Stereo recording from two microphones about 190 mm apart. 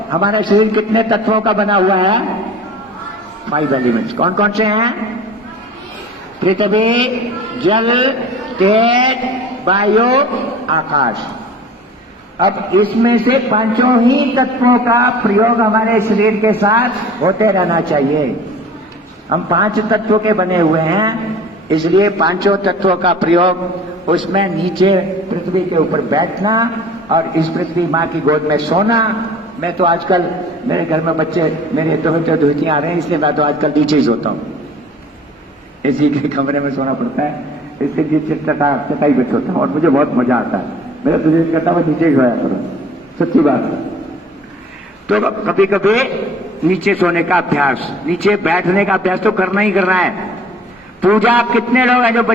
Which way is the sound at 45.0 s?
5° right (ahead or behind).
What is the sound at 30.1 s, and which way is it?
A man's voice, 20° right (ahead or behind).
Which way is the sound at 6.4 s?
25° right (ahead or behind).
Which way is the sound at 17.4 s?
20° right (ahead or behind).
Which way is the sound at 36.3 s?
40° right (ahead or behind).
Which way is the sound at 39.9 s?
5° right (ahead or behind).